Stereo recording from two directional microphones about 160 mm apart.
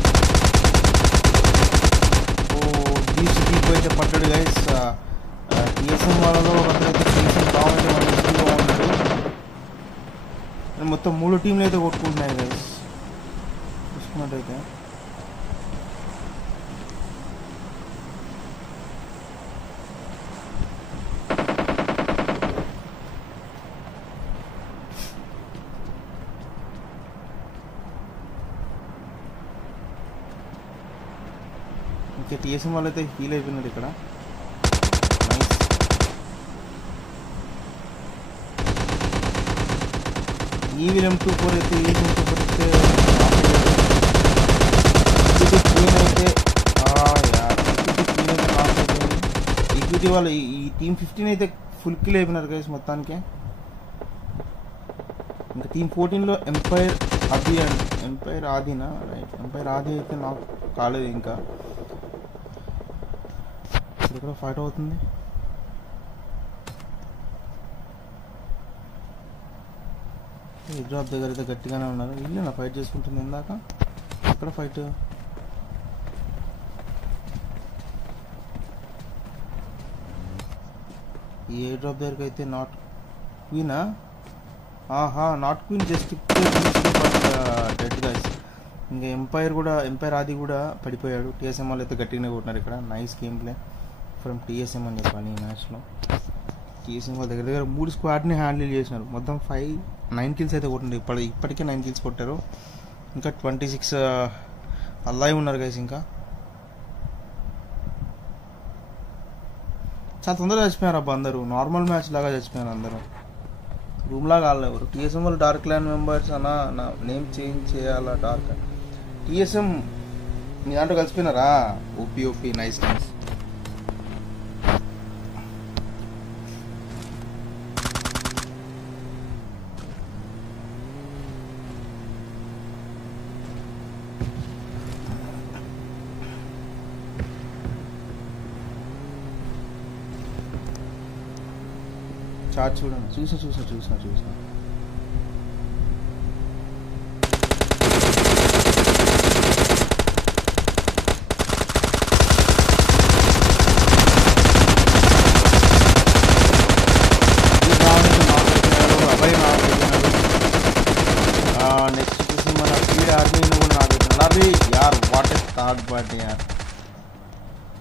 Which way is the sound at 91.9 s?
25° left (ahead or behind).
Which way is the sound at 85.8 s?
Centre (ahead or behind).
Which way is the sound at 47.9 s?
Centre (ahead or behind).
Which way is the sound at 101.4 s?
30° left (ahead or behind).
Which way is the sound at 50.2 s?
25° left (ahead or behind).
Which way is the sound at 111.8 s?
Centre (ahead or behind).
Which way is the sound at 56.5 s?
Centre (ahead or behind).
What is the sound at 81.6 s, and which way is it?
Speech, 25° left (ahead or behind).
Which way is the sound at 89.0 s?
10° left (ahead or behind).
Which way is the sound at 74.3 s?
25° left (ahead or behind).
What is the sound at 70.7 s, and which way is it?
Speech, centre (ahead or behind).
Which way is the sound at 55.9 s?
25° left (ahead or behind).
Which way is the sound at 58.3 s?
25° left (ahead or behind).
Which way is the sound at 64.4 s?
10° left (ahead or behind).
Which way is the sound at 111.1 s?
20° left (ahead or behind).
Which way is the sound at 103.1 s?
Centre (ahead or behind).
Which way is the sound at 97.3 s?
Centre (ahead or behind).